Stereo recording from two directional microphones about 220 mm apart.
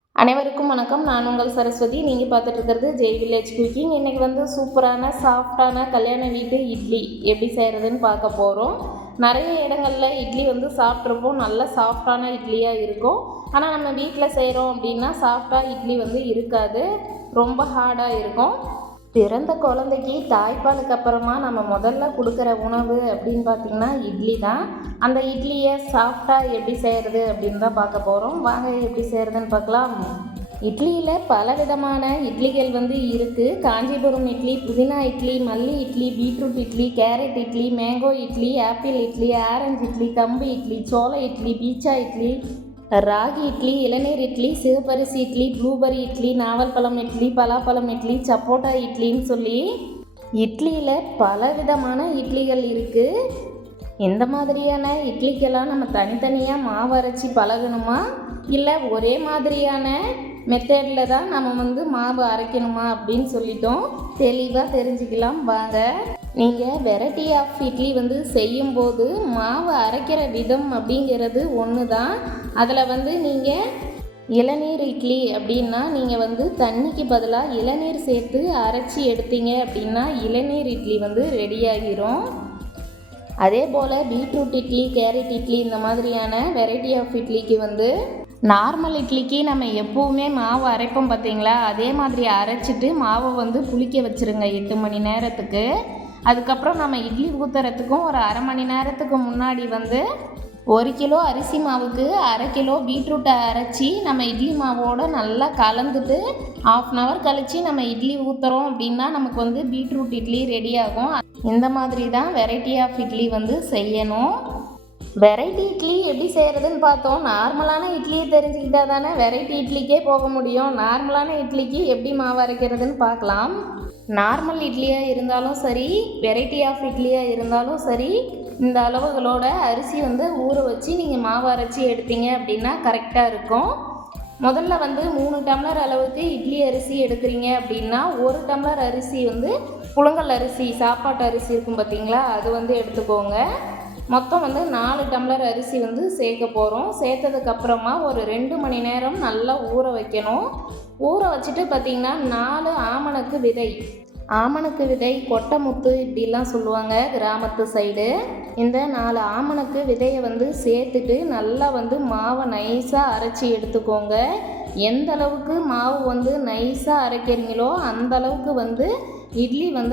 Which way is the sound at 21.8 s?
20° right (ahead or behind).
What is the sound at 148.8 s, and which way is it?
A woman's voice, 10° right (ahead or behind).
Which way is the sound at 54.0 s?
Centre (ahead or behind).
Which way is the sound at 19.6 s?
15° right (ahead or behind).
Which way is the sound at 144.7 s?
10° right (ahead or behind).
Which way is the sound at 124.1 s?
Centre (ahead or behind).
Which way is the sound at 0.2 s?
Centre (ahead or behind).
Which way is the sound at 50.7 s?
20° right (ahead or behind).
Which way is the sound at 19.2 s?
Centre (ahead or behind).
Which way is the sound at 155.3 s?
15° right (ahead or behind).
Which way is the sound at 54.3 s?
20° right (ahead or behind).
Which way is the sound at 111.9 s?
20° right (ahead or behind).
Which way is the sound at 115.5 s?
20° right (ahead or behind).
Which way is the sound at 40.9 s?
20° right (ahead or behind).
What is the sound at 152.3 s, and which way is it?
A woman's voice, 10° right (ahead or behind).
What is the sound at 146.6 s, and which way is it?
A woman's voice, 20° right (ahead or behind).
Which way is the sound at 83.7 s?
20° right (ahead or behind).